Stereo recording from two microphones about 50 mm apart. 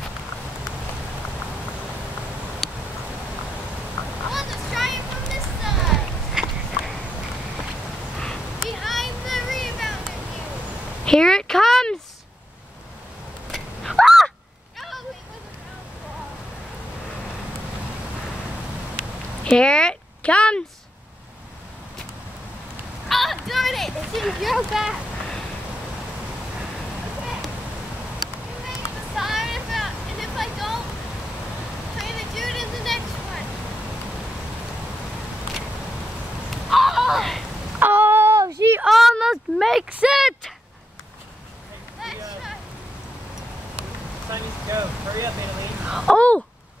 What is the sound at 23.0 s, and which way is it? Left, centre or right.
Honk, centre.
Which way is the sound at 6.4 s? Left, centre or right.
Right.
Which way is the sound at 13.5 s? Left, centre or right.
Centre.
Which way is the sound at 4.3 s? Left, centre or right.
Centre.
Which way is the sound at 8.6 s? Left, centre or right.
Centre.